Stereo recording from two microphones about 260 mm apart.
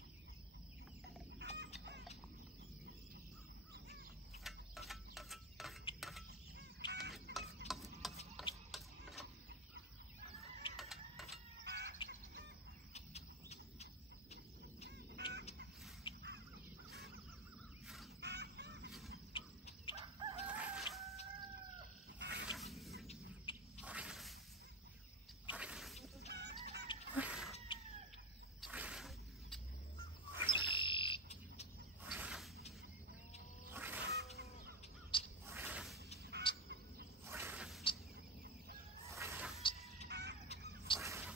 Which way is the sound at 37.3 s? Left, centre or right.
Centre.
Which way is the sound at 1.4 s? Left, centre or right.
Right.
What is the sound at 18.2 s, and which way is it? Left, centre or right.
Fowl, right.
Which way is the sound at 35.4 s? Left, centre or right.
Centre.